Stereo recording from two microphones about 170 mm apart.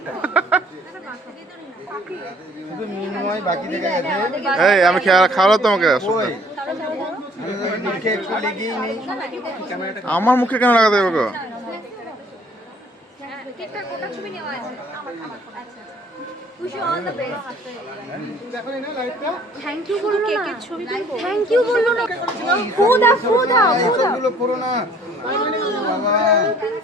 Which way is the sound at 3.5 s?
45° right (ahead or behind).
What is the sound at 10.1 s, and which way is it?
A man's voice, 10° left (ahead or behind).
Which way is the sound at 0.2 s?
5° right (ahead or behind).